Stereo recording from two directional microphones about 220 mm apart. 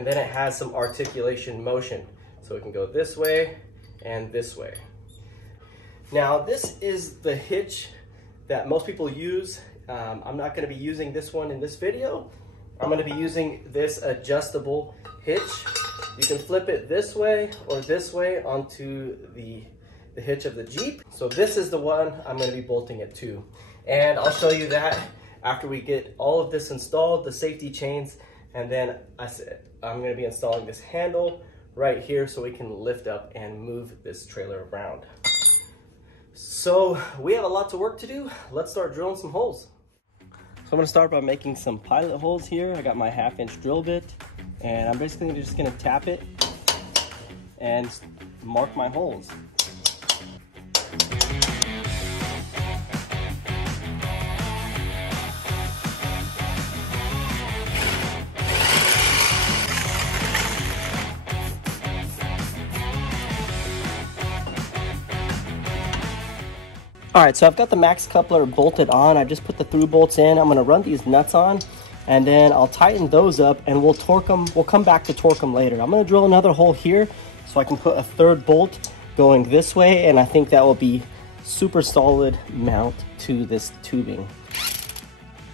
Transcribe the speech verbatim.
And then it has some articulation motion. So it can go this way and this way. Now this is the hitch that most people use. Um, I'm not going to be using this one in this video. I'm going to be using this adjustable hitch. You can flip it this way or this way onto the, the hitch of the Jeep. So this is the one I'm going to be bolting it to. And I'll show you that after we get all of this installed, the safety chains, and then I said I'm going to be installing this handle right here so we can lift up and move this trailer around. So we have a lot of work to do. Let's start drilling some holes. So I'm going to start by making some pilot holes here. I got my half inch drill bit and I'm basically just going to tap it and mark my holes. All right, so I've got the max coupler bolted on. I just put the through bolts in. I'm gonna run these nuts on and then I'll tighten those up and we'll torque them. We'll come back to torque them later. I'm gonna drill another hole here so I can put a third bolt going this way, and I think that will be super solid mount to this tubing.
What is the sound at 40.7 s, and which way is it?
Speech, 50° left (ahead or behind).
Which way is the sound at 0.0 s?
15° left (ahead or behind).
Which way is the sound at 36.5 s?
10° left (ahead or behind).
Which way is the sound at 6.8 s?
15° left (ahead or behind).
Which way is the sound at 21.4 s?
10° left (ahead or behind).